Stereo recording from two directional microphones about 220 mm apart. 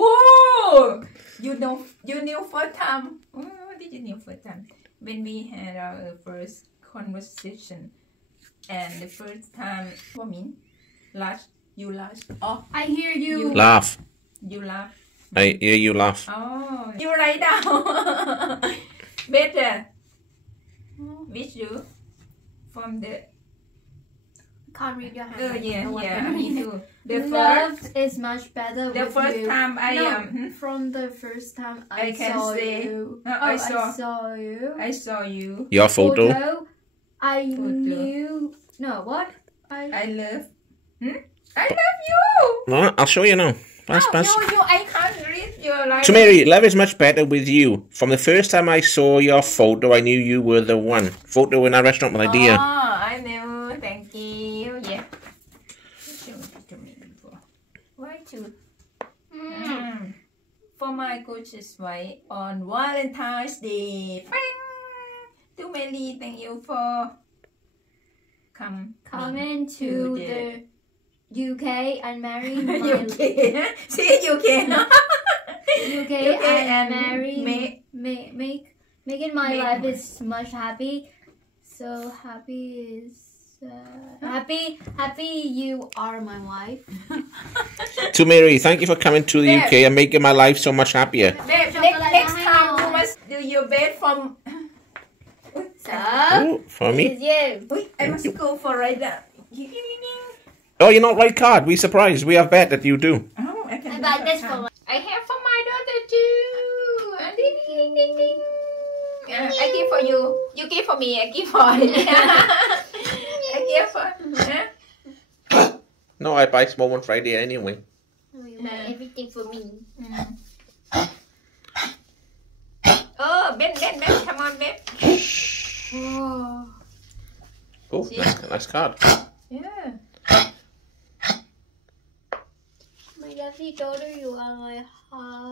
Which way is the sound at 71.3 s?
5° left (ahead or behind).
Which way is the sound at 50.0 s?
Centre (ahead or behind).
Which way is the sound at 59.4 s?
10° left (ahead or behind).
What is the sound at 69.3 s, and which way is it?
A woman's voice, 5° left (ahead or behind).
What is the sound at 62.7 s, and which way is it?
Speech, 10° left (ahead or behind).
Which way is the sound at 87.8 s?
15° left (ahead or behind).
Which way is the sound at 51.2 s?
15° left (ahead or behind).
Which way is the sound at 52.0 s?
25° left (ahead or behind).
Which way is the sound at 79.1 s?
5° left (ahead or behind).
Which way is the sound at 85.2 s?
25° left (ahead or behind).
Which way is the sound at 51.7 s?
5° left (ahead or behind).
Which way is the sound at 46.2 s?
5° left (ahead or behind).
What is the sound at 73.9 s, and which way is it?
A woman's voice, 10° left (ahead or behind).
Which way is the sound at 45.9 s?
15° left (ahead or behind).